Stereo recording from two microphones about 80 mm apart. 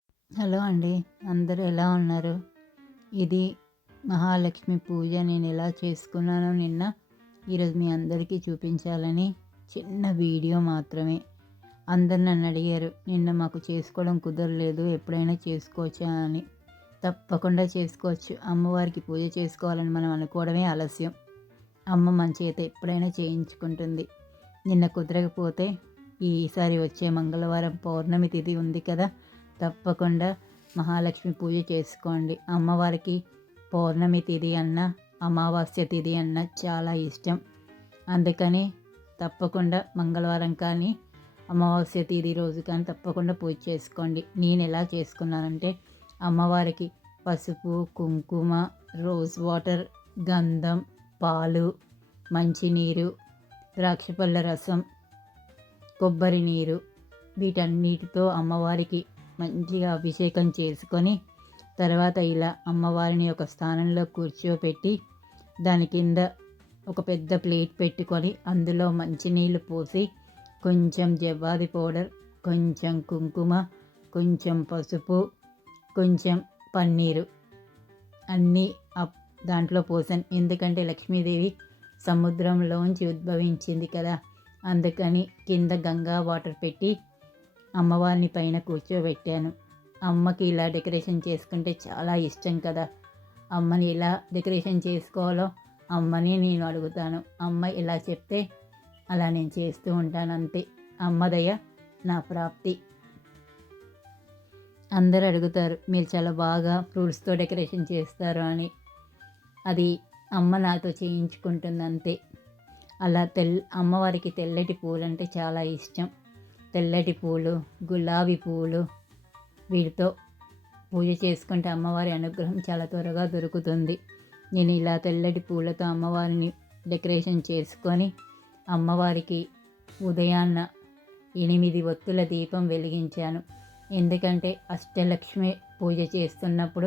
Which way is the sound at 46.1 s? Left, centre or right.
Left.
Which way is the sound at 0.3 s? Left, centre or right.
Left.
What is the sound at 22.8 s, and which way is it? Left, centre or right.
Speech, left.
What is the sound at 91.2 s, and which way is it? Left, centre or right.
Speech, left.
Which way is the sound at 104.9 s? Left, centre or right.
Left.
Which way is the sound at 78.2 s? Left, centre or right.
Left.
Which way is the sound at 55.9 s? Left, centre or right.
Left.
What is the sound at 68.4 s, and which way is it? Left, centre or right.
Speech, left.